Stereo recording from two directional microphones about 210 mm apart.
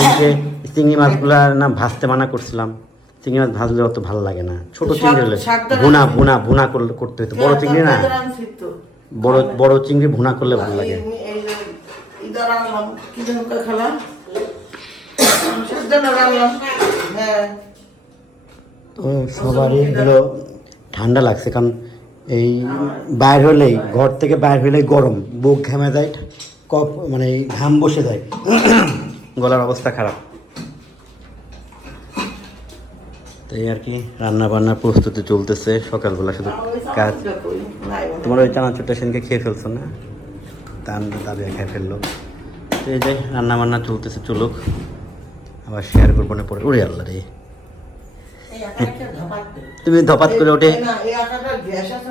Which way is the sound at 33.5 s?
25° left (ahead or behind).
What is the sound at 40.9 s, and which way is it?
A man's voice, 10° left (ahead or behind).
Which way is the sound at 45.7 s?
15° left (ahead or behind).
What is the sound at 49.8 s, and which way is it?
Speech, 20° left (ahead or behind).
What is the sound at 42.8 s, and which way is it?
Speech, 25° left (ahead or behind).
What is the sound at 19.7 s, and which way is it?
A man's voice, 35° left (ahead or behind).